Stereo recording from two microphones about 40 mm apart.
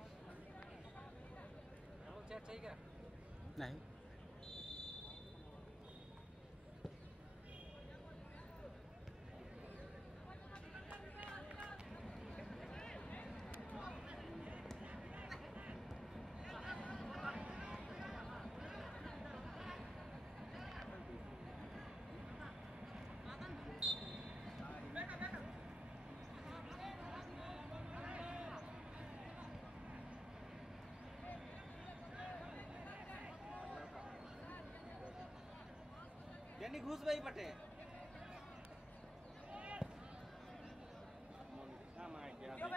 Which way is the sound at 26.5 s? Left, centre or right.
Centre.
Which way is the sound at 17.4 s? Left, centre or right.
Right.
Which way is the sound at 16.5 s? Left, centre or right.
Centre.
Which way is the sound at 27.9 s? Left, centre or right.
Right.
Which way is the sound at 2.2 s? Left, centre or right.
Centre.